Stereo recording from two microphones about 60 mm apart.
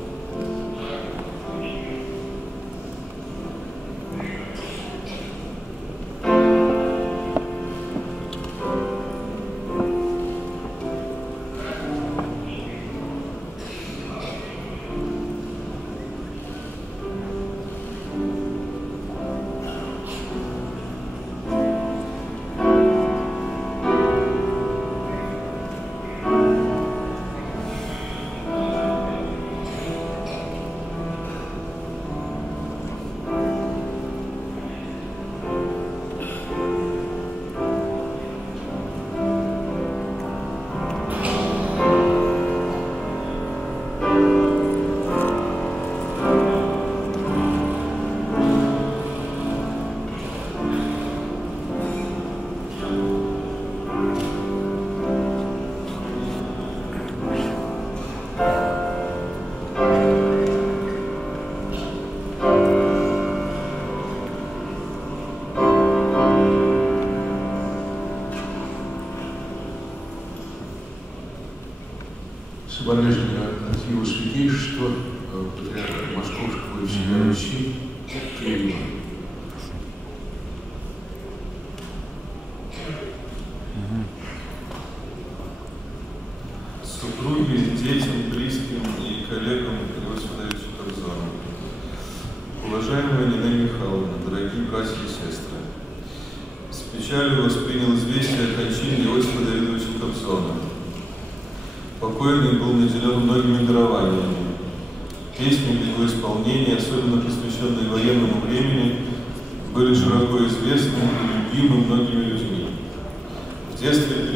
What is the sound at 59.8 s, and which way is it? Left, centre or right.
Music, centre.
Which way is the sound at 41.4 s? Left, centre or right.
Centre.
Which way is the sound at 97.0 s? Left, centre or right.
Centre.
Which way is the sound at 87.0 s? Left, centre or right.
Centre.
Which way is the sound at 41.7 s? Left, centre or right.
Centre.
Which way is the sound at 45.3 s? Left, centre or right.
Centre.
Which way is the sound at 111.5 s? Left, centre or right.
Centre.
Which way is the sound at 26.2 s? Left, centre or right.
Centre.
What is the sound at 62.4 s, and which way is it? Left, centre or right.
Music, centre.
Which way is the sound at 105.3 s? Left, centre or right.
Centre.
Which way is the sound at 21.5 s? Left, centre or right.
Centre.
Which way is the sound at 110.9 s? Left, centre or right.
Left.